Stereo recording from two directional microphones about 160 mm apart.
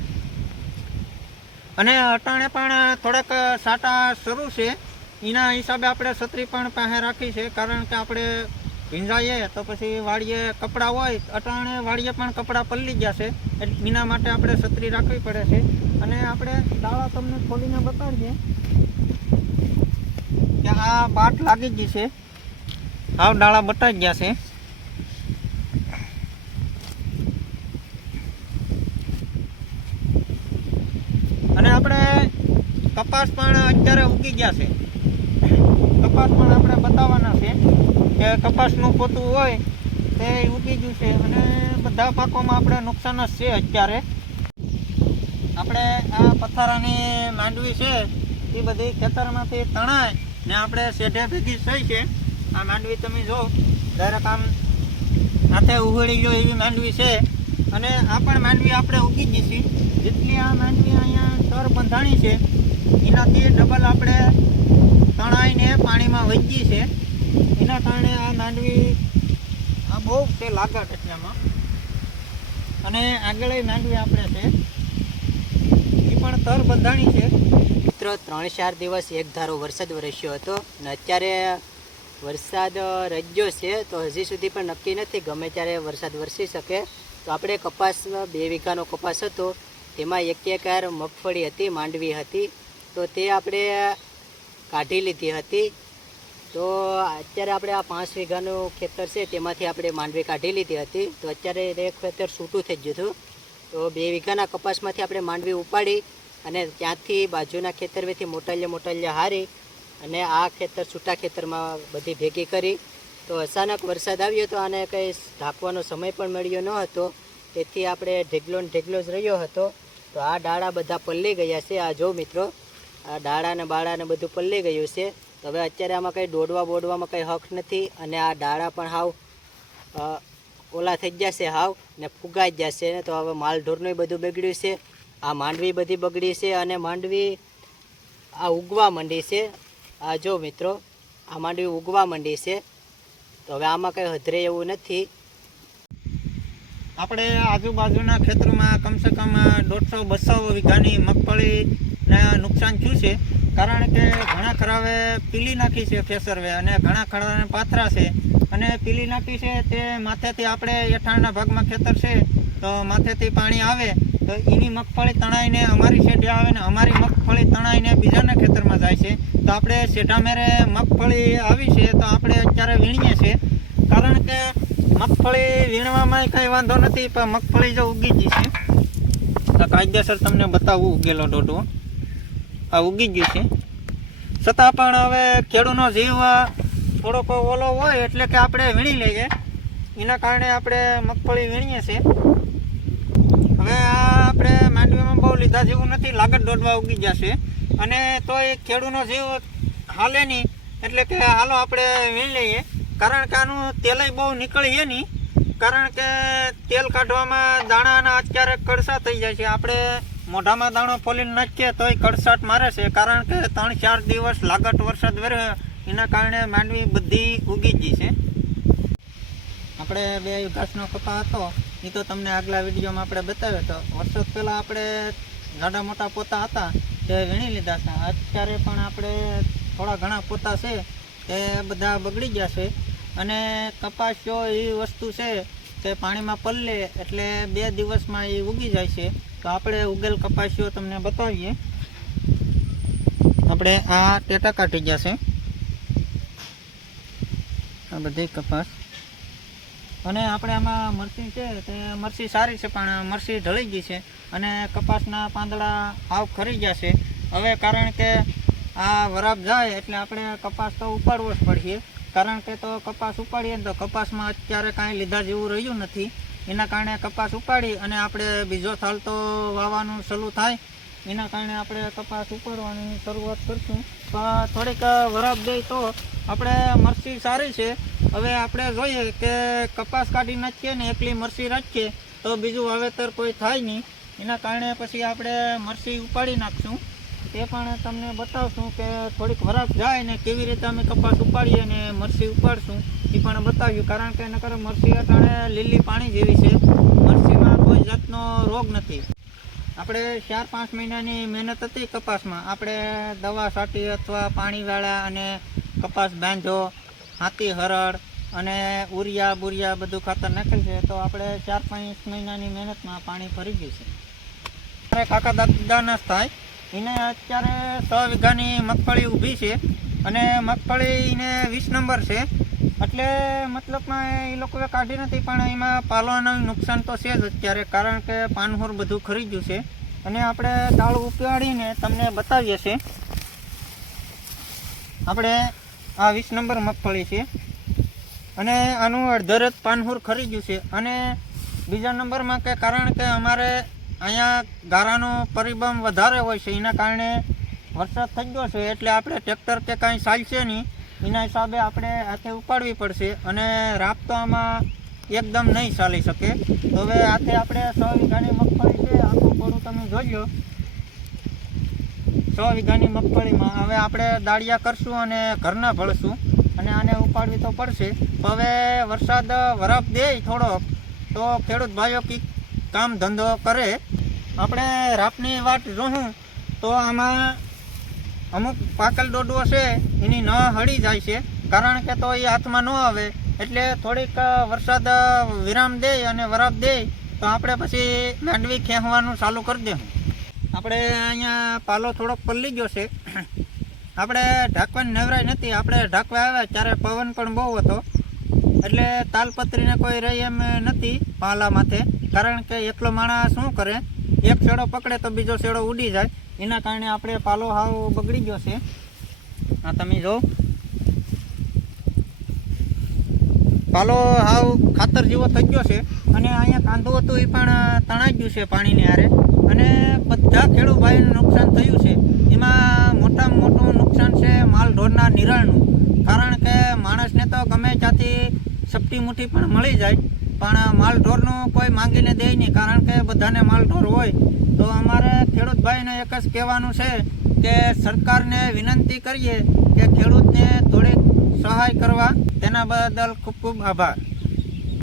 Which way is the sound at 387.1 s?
10° right (ahead or behind).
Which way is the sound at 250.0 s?
10° right (ahead or behind).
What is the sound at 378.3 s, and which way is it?
Speech, 15° right (ahead or behind).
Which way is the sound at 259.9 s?
10° right (ahead or behind).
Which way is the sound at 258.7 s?
40° right (ahead or behind).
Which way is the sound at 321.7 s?
20° right (ahead or behind).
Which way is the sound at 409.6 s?
Centre (ahead or behind).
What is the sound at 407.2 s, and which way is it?
Speech, 10° right (ahead or behind).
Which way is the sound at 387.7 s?
25° right (ahead or behind).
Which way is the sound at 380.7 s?
30° right (ahead or behind).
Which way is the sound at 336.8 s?
5° left (ahead or behind).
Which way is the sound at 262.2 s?
20° right (ahead or behind).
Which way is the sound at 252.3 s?
40° right (ahead or behind).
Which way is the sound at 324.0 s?
5° right (ahead or behind).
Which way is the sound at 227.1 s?
35° right (ahead or behind).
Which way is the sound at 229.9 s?
20° right (ahead or behind).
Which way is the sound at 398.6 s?
30° right (ahead or behind).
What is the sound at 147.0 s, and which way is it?
Speech, 55° right (ahead or behind).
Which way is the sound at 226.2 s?
20° right (ahead or behind).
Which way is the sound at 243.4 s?
45° right (ahead or behind).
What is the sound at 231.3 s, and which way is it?
Speech, 35° right (ahead or behind).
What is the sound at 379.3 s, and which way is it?
Speech, 25° right (ahead or behind).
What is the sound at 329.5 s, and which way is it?
Vehicle, 10° right (ahead or behind).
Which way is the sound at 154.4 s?
55° right (ahead or behind).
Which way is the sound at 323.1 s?
5° right (ahead or behind).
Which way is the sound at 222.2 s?
35° right (ahead or behind).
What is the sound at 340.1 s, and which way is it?
Speech, 25° right (ahead or behind).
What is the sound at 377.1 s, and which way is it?
Speech, 30° right (ahead or behind).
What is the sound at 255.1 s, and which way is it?
Speech, 35° right (ahead or behind).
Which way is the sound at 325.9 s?
25° right (ahead or behind).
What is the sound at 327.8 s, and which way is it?
Speech, 20° right (ahead or behind).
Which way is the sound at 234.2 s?
35° right (ahead or behind).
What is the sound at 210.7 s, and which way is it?
Speech, 45° right (ahead or behind).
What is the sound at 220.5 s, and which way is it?
Speech, 25° right (ahead or behind).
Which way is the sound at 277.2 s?
10° left (ahead or behind).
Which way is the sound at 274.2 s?
5° right (ahead or behind).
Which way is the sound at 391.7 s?
25° right (ahead or behind).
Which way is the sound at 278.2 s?
15° right (ahead or behind).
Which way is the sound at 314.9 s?
30° right (ahead or behind).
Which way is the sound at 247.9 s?
20° right (ahead or behind).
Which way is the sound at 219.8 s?
40° right (ahead or behind).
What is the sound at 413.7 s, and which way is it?
Speech, 10° left (ahead or behind).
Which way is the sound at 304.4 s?
25° right (ahead or behind).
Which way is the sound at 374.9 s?
35° right (ahead or behind).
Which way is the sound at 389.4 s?
30° right (ahead or behind).